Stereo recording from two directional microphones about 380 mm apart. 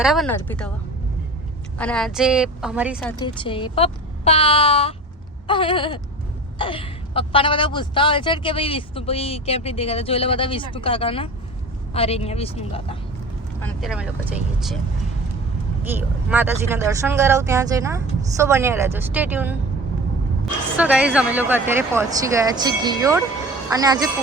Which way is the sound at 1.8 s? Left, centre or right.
Centre.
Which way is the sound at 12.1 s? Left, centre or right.
Centre.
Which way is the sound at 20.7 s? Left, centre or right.
Centre.